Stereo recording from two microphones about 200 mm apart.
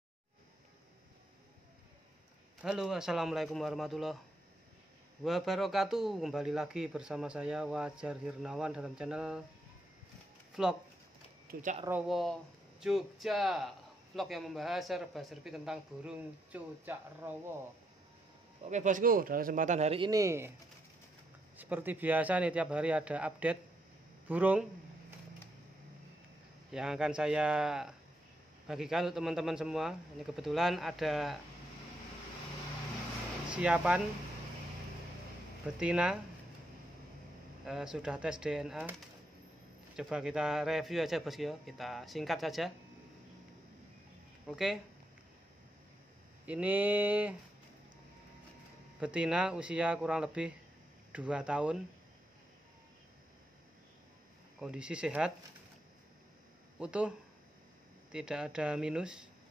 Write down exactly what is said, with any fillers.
Halo, assalamualaikum warahmatullahi wabarakatuh. Kembali lagi bersama saya Wajar Hirnawan dalam channel vlog Cucak Rowo Jogja. Vlog yang membahas serba-serbi tentang burung cucak rowo. Oke bosku, dalam kesempatan hari ini seperti biasa nih, tiap hari ada update burung yang akan saya bagikan untuk teman-teman semua. Ini kebetulan ada siapan betina, eh, sudah tes D N A. Coba kita review aja bos ya, kita singkat saja. Oke, ini betina usia kurang lebih dua tahun, kondisi sehat, utuh, tidak ada minus.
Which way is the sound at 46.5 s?
5° right (ahead or behind).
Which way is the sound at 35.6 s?
5° right (ahead or behind).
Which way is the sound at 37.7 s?
5° right (ahead or behind).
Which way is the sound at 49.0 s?
5° right (ahead or behind).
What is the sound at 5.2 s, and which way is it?
A man's voice, centre (ahead or behind).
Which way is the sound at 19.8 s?
25° right (ahead or behind).